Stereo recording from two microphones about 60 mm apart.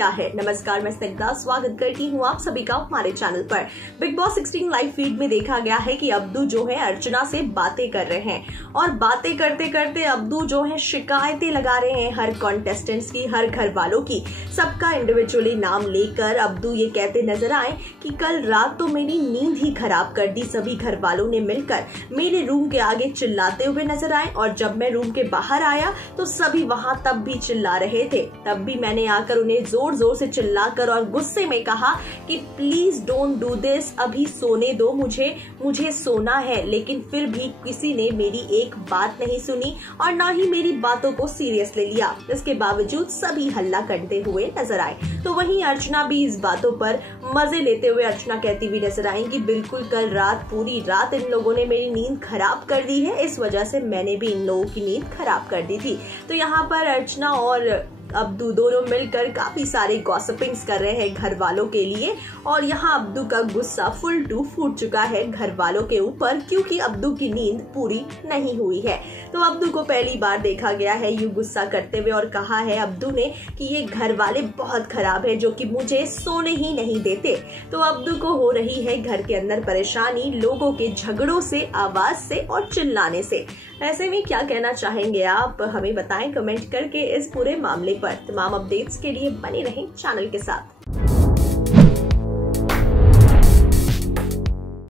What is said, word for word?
है। नमस्कार, मैं स्निग्धा स्वागत करती हूँ आप सभी का हमारे चैनल पर। बिग बॉस सोलह लाइव फीड में देखा गया है कि अब्दू जो है अर्चना से बातें कर रहे हैं और बातें करते करते अब्दू जो है शिकायतें लगा रहे हैं हर कॉन्टेस्टेंट्स की, हर घर वालों की। सबका इंडिविजुअली नाम लेकर अब्दू ये कहते नजर आए कि कल रात तो मेरी नींद ही खराब कर दी। सभी घर वालों ने मिलकर मेरे रूम के आगे चिल्लाते हुए नजर आए और जब मैं रूम के बाहर आया तो सभी वहां तब भी चिल्ला रहे थे। तब भी मैंने आकर उन्हें जोर जोर से चिल्लाकर और गुस्से में कहा कि प्लीज डोंट डू दिस, अभी सोने दो मुझे मुझे सोना है। लेकिन फिर भी किसी ने मेरी एक बात नहीं सुनी और ना ही मेरी बातों को सीरियस ले लिया। इसके बावजूद सभी हल्ला करते हुए नजर आए। तो वहीं अर्चना भी इस बातों पर मजे लेते हुए अर्चना कहती हुई नजर आई कि बिल्कुल कल रात पूरी रात इन लोगों ने मेरी नींद खराब कर दी है, इस वजह से मैंने भी इन लोगों की नींद खराब कर दी थी। तो यहाँ पर अर्चना और अब्दू दोनों मिलकर काफी सारे गॉसिपिंग्स कर रहे हैं घर वालों के लिए और यहाँ अब्दू का गुस्सा फुल टू फूट चुका है घर वालों के ऊपर, क्योंकि अब्दू की नींद पूरी नहीं हुई है। तो अब्दू को पहली बार देखा गया है यूं गुस्सा करते हुए और कहा है अब्दू ने कि ये घर वाले बहुत खराब है जो कि मुझे सोने ही नहीं देते। तो अब्दू को हो रही है घर के अंदर परेशानी लोगों के झगड़ों से, आवाज से और चिल्लाने से। ऐसे में क्या कहना चाहेंगे आप, हमें बताएं कमेंट करके इस पूरे मामले पर। तमाम अपडेट्स के लिए बने रहें चैनल के साथ।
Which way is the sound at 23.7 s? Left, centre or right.
Right.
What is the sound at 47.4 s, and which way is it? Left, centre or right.
A woman's voice, right.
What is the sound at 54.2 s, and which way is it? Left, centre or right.
Speech, centre.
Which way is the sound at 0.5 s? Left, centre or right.
Right.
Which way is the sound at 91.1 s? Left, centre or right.
Centre.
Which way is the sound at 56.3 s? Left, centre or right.
Right.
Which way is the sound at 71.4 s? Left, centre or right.
Right.